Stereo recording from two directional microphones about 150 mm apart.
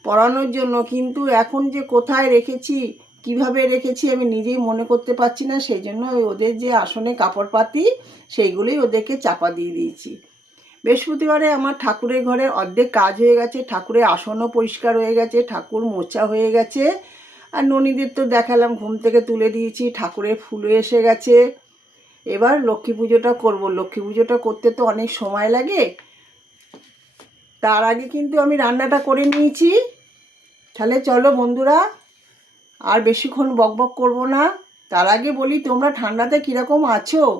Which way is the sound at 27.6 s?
15° right (ahead or behind).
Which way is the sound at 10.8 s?
15° right (ahead or behind).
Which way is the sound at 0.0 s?
15° right (ahead or behind).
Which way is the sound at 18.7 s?
15° right (ahead or behind).